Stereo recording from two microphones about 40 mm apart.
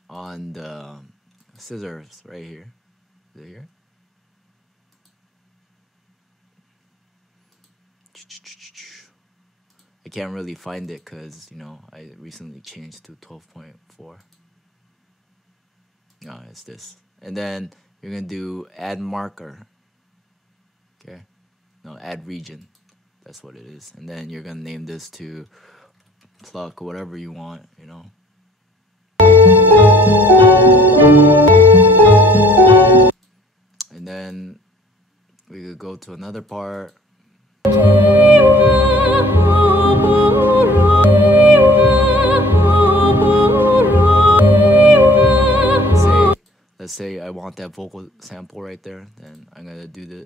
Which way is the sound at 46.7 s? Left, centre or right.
Centre.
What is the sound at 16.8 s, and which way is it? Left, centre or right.
Speech, centre.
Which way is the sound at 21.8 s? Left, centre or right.
Centre.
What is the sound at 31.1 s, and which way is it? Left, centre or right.
Organ, right.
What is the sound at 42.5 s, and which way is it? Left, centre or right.
Music, right.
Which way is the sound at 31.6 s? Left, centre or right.
Right.